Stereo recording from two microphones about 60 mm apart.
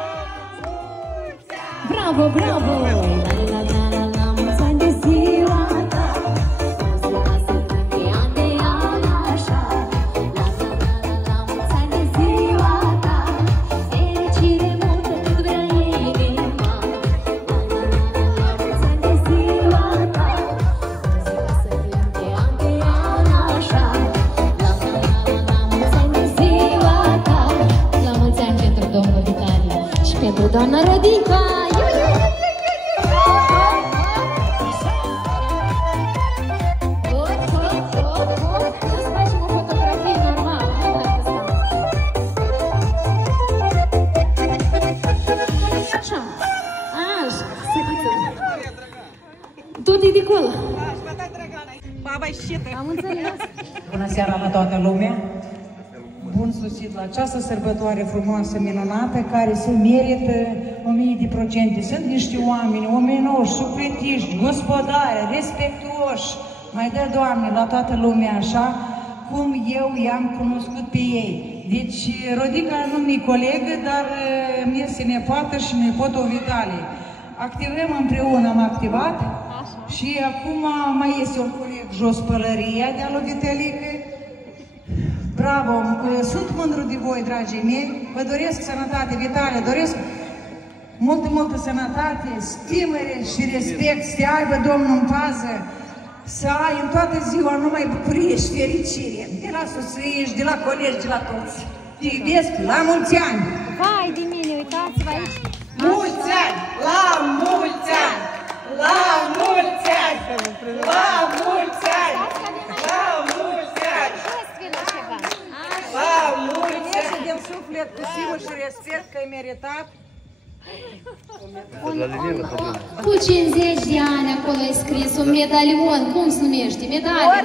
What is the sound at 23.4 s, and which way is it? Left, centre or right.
Music, right.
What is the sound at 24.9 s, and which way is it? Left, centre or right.
Music, right.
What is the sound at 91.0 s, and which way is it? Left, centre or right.
A man's voice, centre.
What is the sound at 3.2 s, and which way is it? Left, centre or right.
Music, right.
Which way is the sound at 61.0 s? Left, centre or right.
Right.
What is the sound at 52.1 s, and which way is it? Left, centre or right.
A woman's voice, centre.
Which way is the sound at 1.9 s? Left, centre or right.
Right.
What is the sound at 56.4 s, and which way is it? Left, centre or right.
A man's voice, centre.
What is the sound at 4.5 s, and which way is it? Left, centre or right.
Music, right.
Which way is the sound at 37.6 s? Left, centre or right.
Right.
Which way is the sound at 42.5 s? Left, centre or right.
Right.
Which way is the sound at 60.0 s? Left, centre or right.
Right.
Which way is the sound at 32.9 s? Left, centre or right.
Right.